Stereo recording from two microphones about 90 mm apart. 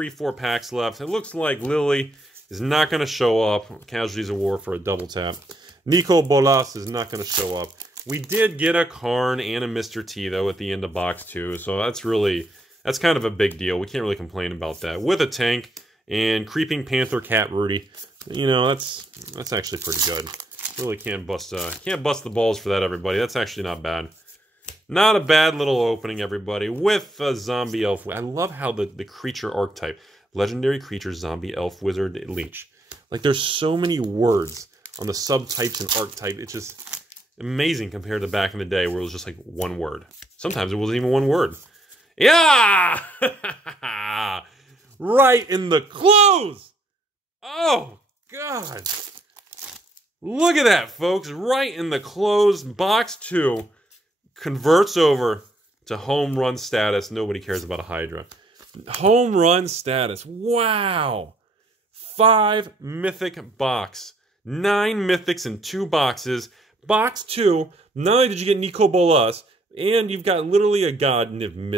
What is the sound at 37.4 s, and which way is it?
Speech, centre (ahead or behind).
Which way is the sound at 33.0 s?
55° right (ahead or behind).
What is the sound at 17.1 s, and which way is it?
Speech, 20° right (ahead or behind).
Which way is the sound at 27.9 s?
20° right (ahead or behind).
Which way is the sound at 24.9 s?
5° left (ahead or behind).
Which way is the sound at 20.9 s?
20° right (ahead or behind).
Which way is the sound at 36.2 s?
35° right (ahead or behind).